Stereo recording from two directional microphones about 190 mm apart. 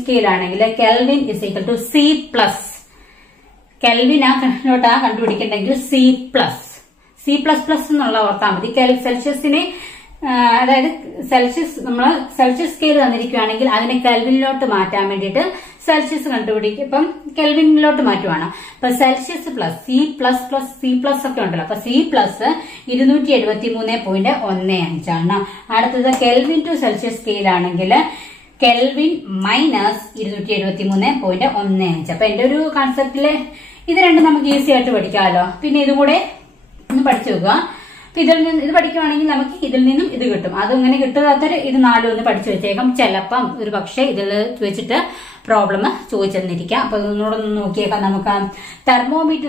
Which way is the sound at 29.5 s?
10° left (ahead or behind).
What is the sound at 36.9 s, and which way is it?
A woman's voice, 10° left (ahead or behind).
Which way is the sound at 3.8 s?
10° left (ahead or behind).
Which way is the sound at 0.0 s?
15° left (ahead or behind).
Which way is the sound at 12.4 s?
10° left (ahead or behind).